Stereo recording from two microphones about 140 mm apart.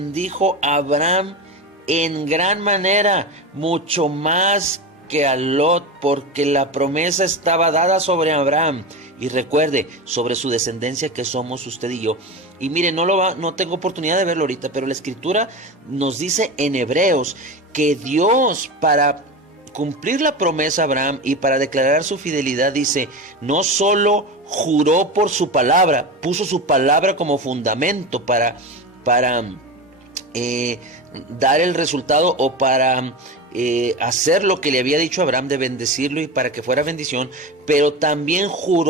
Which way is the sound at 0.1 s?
50° right (ahead or behind).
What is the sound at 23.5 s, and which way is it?
Speech, 55° right (ahead or behind).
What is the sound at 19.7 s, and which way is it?
Speech, 65° right (ahead or behind).